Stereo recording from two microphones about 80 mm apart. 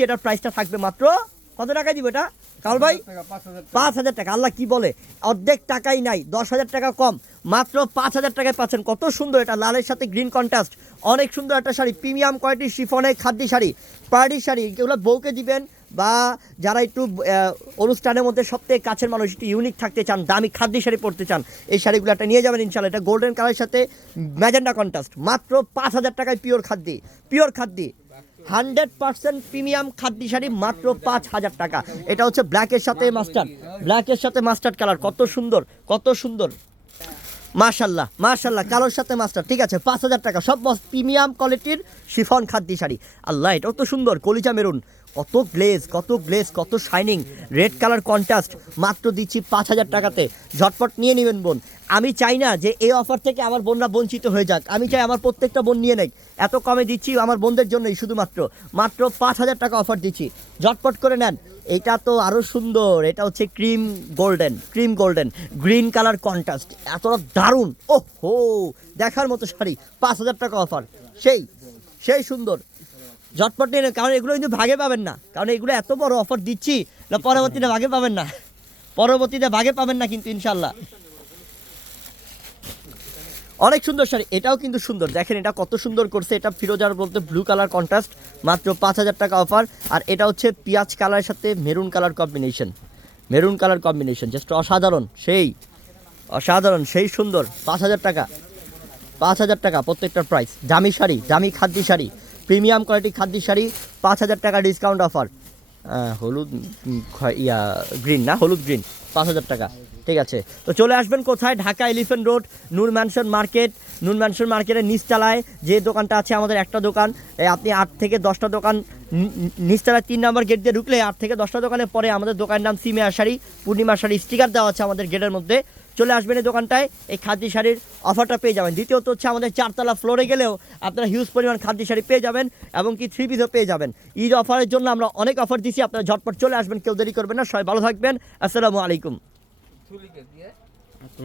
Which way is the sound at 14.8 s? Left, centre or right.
Right.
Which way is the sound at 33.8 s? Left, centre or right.
Right.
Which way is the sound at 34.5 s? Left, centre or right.
Right.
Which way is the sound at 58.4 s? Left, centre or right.
Right.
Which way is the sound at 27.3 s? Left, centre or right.
Right.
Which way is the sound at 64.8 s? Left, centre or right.
Right.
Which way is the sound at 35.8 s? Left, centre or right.
Centre.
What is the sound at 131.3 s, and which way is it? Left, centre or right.
Speech, right.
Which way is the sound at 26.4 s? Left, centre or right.
Right.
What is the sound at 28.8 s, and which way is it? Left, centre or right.
Speech, right.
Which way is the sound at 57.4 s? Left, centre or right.
Right.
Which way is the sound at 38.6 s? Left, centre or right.
Right.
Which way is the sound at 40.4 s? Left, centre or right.
Right.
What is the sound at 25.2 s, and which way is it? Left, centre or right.
Speech, right.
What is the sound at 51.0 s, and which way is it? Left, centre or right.
Speech, right.